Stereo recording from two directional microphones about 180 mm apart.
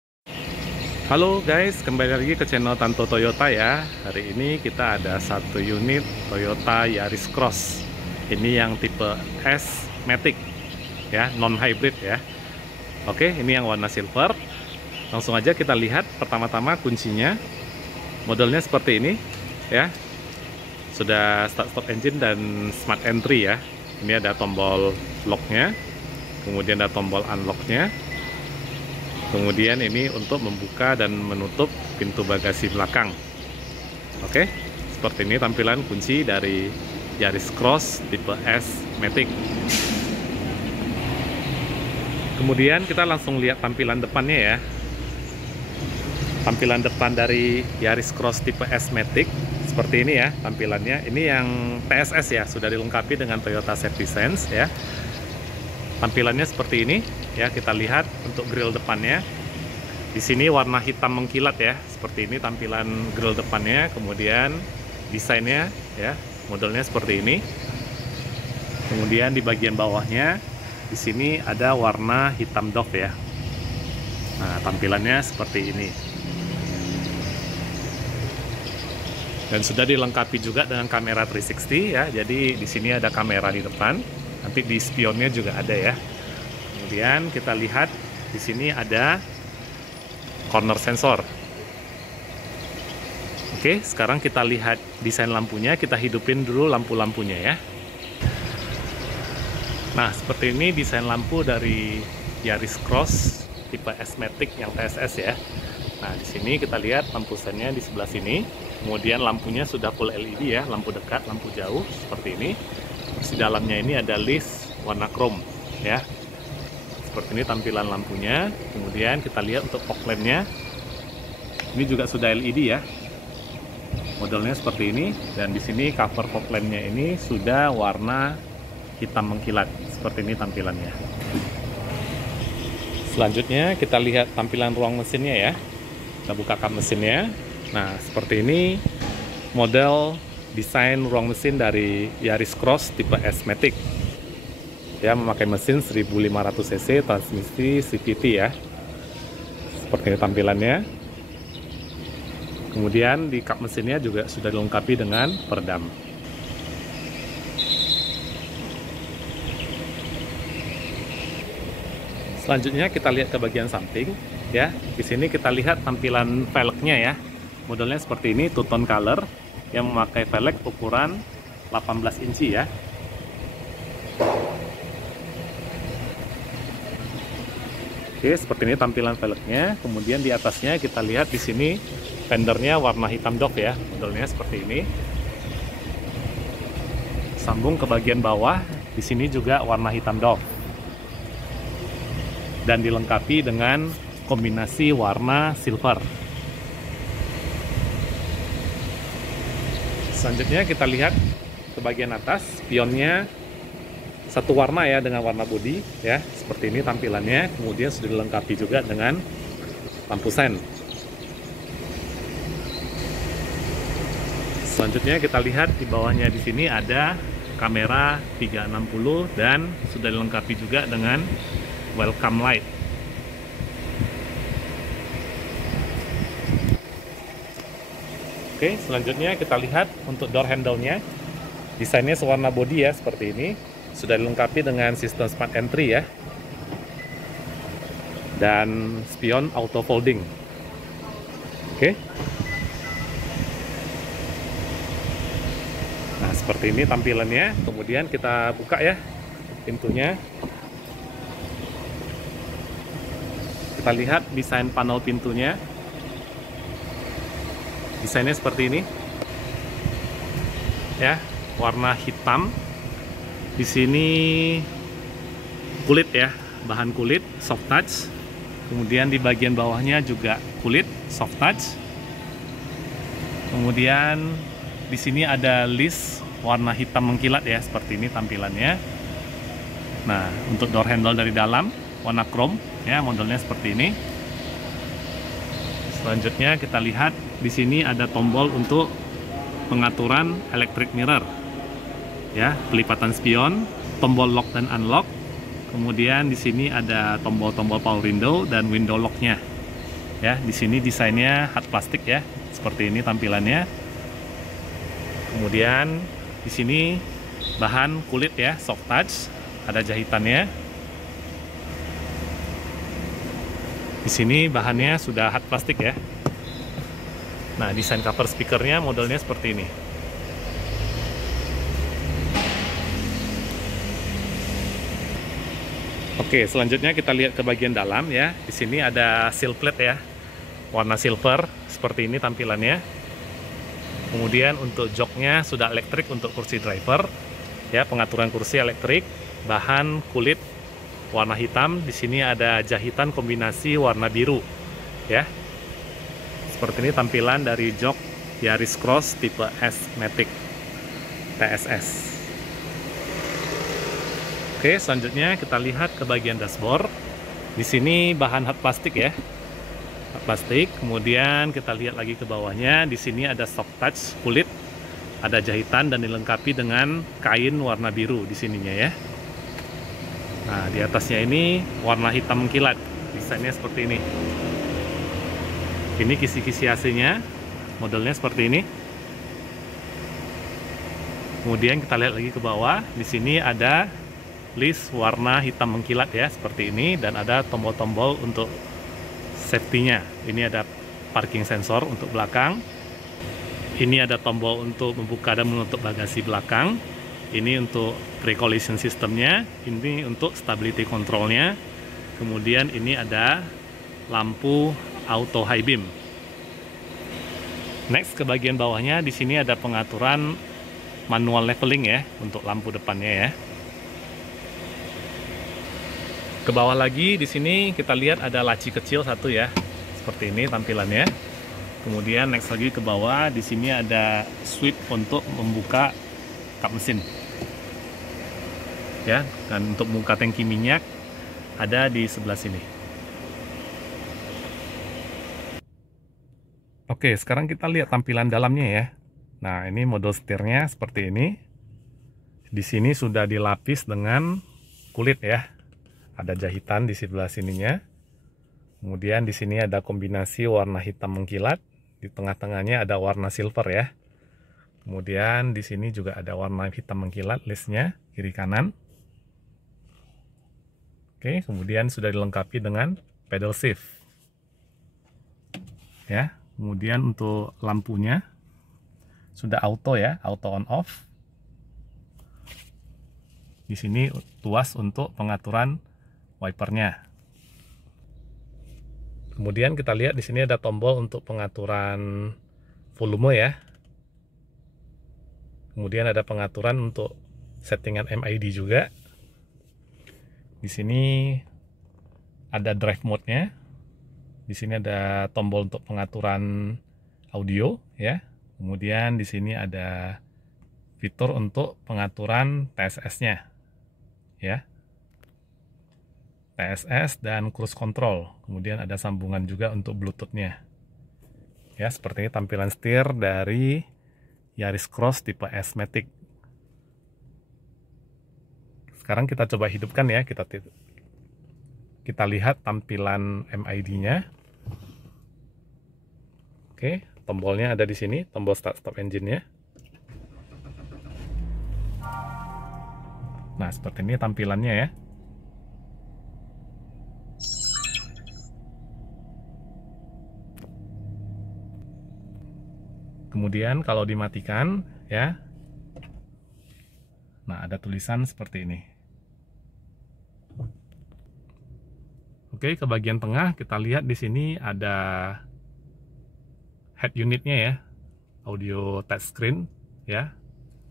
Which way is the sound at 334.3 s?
10° right (ahead or behind).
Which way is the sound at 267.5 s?
Centre (ahead or behind).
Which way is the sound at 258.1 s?
Centre (ahead or behind).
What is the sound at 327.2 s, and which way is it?
Speech, 5° right (ahead or behind).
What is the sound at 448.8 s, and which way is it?
Speech, centre (ahead or behind).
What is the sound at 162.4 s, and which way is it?
Speech, centre (ahead or behind).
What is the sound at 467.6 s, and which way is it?
Speech, 5° right (ahead or behind).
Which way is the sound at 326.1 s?
5° right (ahead or behind).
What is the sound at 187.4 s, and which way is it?
Speech, 10° right (ahead or behind).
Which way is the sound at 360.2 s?
Centre (ahead or behind).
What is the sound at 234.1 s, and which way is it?
Speech, centre (ahead or behind).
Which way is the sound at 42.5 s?
5° right (ahead or behind).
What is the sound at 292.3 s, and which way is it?
Speech, centre (ahead or behind).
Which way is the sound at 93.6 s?
10° right (ahead or behind).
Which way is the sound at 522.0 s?
5° right (ahead or behind).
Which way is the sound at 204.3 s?
Centre (ahead or behind).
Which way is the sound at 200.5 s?
Centre (ahead or behind).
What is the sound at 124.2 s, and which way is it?
Speech, 10° left (ahead or behind).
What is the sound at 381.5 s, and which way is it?
Speech, centre (ahead or behind).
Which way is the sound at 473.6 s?
Centre (ahead or behind).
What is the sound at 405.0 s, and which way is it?
Speech, centre (ahead or behind).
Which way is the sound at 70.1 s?
10° right (ahead or behind).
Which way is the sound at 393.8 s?
Centre (ahead or behind).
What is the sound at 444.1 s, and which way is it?
Speech, 5° right (ahead or behind).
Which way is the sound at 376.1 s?
5° right (ahead or behind).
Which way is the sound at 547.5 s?
5° right (ahead or behind).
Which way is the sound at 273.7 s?
5° left (ahead or behind).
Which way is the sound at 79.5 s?
35° right (ahead or behind).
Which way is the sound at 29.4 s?
15° right (ahead or behind).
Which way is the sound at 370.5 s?
5° left (ahead or behind).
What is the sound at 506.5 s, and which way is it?
Speech, 5° right (ahead or behind).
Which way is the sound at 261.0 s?
5° left (ahead or behind).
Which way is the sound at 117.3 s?
5° left (ahead or behind).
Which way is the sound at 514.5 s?
5° right (ahead or behind).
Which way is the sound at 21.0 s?
10° right (ahead or behind).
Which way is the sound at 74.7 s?
Centre (ahead or behind).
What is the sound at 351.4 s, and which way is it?
Speech, 10° right (ahead or behind).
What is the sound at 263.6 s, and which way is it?
Speech, centre (ahead or behind).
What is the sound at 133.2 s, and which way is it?
Speech, centre (ahead or behind).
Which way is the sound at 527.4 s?
5° right (ahead or behind).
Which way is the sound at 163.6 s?
5° right (ahead or behind).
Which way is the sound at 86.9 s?
20° right (ahead or behind).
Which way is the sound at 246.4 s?
10° right (ahead or behind).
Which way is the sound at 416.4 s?
5° left (ahead or behind).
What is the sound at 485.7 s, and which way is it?
Speech, centre (ahead or behind).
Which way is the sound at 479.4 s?
Centre (ahead or behind).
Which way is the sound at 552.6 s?
Centre (ahead or behind).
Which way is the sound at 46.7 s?
5° right (ahead or behind).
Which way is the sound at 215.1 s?
5° right (ahead or behind).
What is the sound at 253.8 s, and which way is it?
Speech, 5° right (ahead or behind).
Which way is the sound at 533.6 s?
5° right (ahead or behind).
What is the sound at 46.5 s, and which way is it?
Speech, 10° right (ahead or behind).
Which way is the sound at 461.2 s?
Centre (ahead or behind).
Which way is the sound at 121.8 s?
5° left (ahead or behind).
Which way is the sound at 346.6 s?
5° right (ahead or behind).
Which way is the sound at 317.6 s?
Centre (ahead or behind).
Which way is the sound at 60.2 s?
10° right (ahead or behind).